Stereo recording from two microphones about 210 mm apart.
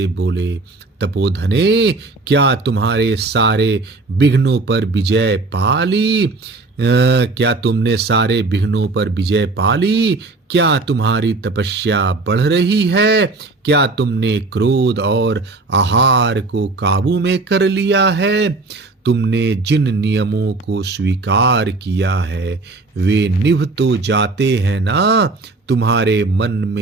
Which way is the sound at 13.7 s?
55° right (ahead or behind).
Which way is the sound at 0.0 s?
55° right (ahead or behind).